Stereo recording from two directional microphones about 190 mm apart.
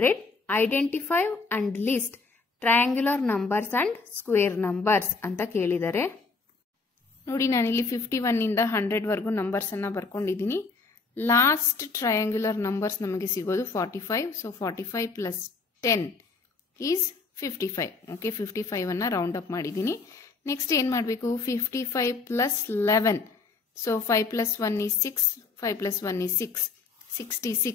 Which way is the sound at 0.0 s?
10° left (ahead or behind).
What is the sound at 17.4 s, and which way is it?
Speech, 15° left (ahead or behind).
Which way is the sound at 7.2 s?
15° left (ahead or behind).